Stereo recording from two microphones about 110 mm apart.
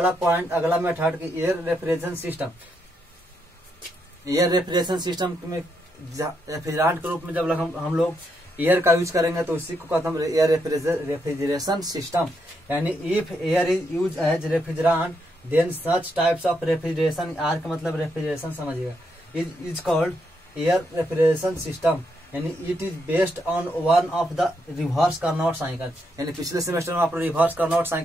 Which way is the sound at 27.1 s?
15° right (ahead or behind).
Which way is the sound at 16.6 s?
Centre (ahead or behind).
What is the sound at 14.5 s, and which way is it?
Speech, 15° right (ahead or behind).